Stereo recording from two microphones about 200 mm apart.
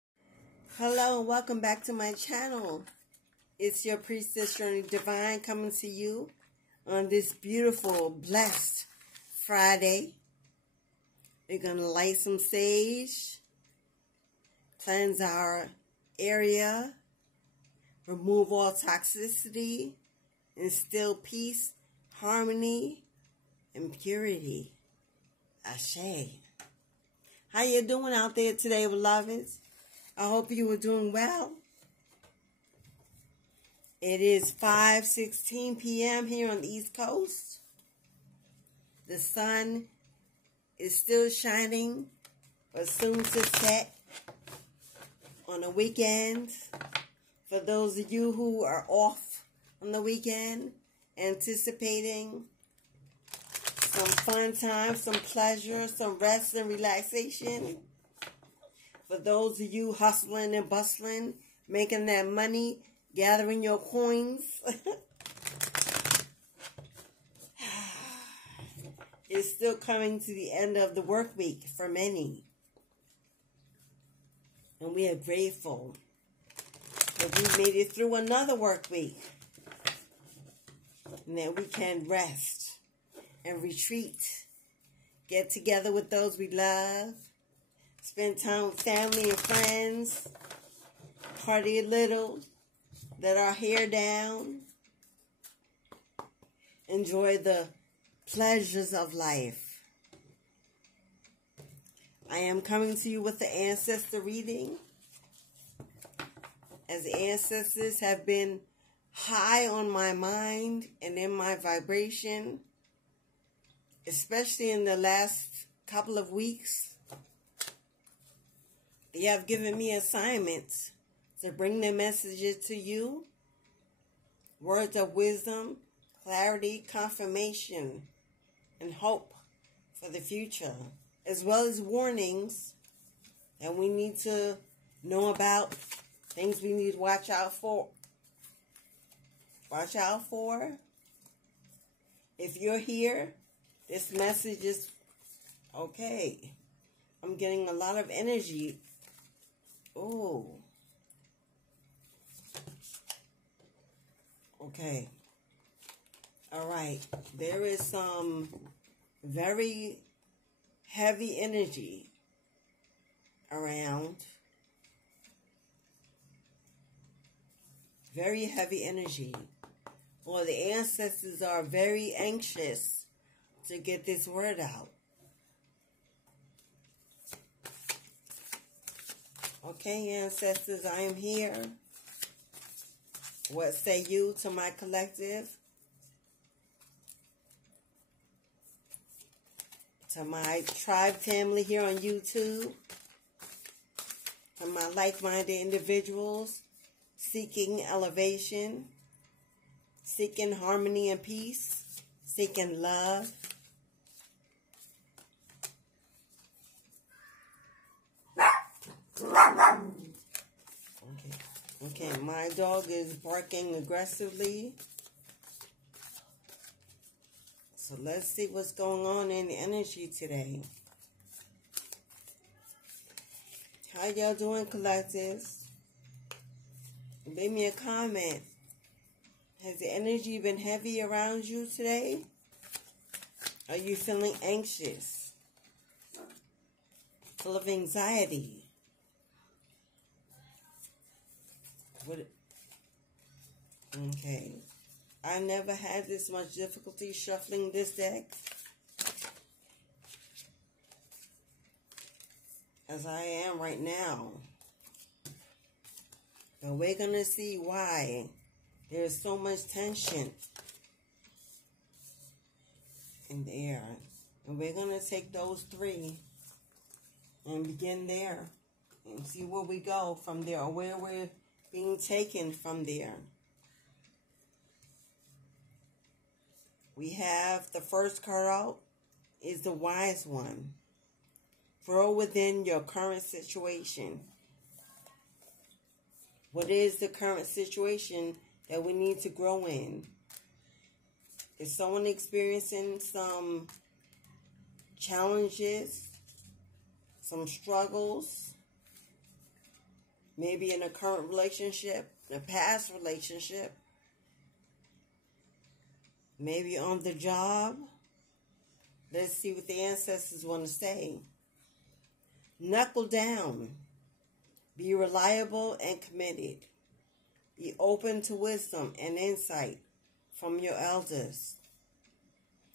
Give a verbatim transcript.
Hello and welcome back to my channel. It's your Priestess Journey Divine coming to you on this beautiful, blessed Friday. We're going to light some sage, cleanse our area, remove all toxicity, instill peace, harmony, and purity. Ashe. How you doing out there today, beloveds? I hope you were doing well. It is five sixteen p m here on the East Coast. The sun is still shining, but soon to set on the weekend. For those of you who are off on the weekend, anticipating some fun time, some pleasure, some rest and relaxation. For those of you hustling and bustling, making that money, gathering your coins. It's still coming to the end of the work week for many. And we are grateful that we made it through another work week. And that we can rest and retreat. Get together with those we love. Spend time with family and friends. Party a little. Let our hair down. Enjoy the pleasures of life. I am coming to you with the ancestor reading. As the ancestors have been high on my mind and in my vibration, especially in the last couple of weeks. They have given me assignments to bring the messages to you. Words of wisdom, clarity, confirmation, and hope for the future. As well as warnings that we need to know about. Things we need to watch out for. Watch out for. If you're here, this message is okay. I'm getting a lot of energy. Oh. Okay. All right. There is some very heavy energy around. Very heavy energy. Or the ancestors are very anxious to get this word out. Okay, ancestors, I am here. What say you to my collective? To my tribe family here on YouTube. To my like-minded individuals seeking elevation, seeking harmony and peace, seeking love. Okay, okay, my dog is barking aggressively. So let's see what's going on in the energy today. How y'all doing, collectives? Leave me a comment. Has the energy been heavy around you today? Are you feeling anxious? Full of anxiety? What? Okay. I never had this much difficulty shuffling this deck as I am right now. But we're going to see why there's so much tension in the air. And we're going to take those three and begin there and see where we go from there, or where we're being taken from there. We have the first card out is the Wise One. Grow within your current situation. What is the current situation that we need to grow in? Is someone experiencing some challenges, some struggles? Maybe in a current relationship, a past relationship. Maybe on the job. Let's see what the ancestors want to say. Knuckle down. Be reliable and committed. Be open to wisdom and insight from your elders.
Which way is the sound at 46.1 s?
40° left (ahead or behind).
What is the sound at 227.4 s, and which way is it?
Speech, 40° left (ahead or behind).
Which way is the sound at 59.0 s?
40° left (ahead or behind).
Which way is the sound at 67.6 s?
35° left (ahead or behind).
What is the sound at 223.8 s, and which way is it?
Speech, 35° left (ahead or behind).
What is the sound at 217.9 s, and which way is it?
Speech, 40° left (ahead or behind).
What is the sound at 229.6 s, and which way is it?
Speech, 40° left (ahead or behind).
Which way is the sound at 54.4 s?
40° left (ahead or behind).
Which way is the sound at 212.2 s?
35° left (ahead or behind).